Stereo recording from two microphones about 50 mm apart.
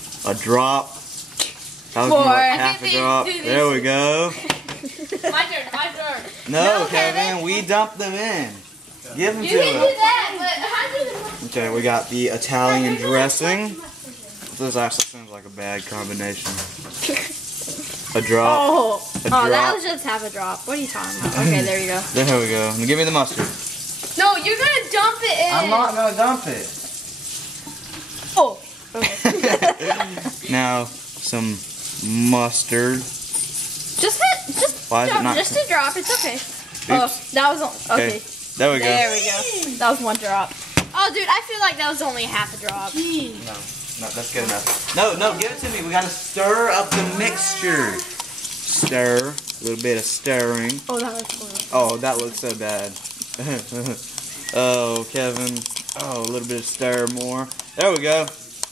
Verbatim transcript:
a drop. That was more like half a drop. There we go. My turn, my turn. No, no Kevin, Kevin, we dumped them in. Give them you to us. You can do that, but how do Okay, we got the Italian dressing. This actually seems like a bad combination. A drop. Oh, a drop. Oh, that was just half a drop. What are you talking about? Okay, there you go. There we go. Give me the mustard. No, you're gonna dump it in. I'm not gonna dump it. Oh. Okay. Now some mustard. Just hit. Just. Why is it not? Just a drop. It's okay. Oops. Oh, that was okay. okay. There we go. There we go. That was one drop. Oh, dude, I feel like that was only half a drop. No. No, that's good enough. No, no, give it to me. We gotta stir up the mixture. Stir. A little bit of stirring. Oh, that was cool. Oh, that looks so bad. Oh, Kevin. Oh, a little bit of stir more. There we go.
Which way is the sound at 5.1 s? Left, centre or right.
Centre.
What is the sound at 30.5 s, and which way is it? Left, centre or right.
Speech, centre.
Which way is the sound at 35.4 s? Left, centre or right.
Centre.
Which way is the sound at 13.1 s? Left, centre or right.
Right.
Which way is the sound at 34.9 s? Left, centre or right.
Centre.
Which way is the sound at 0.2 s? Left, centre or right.
Centre.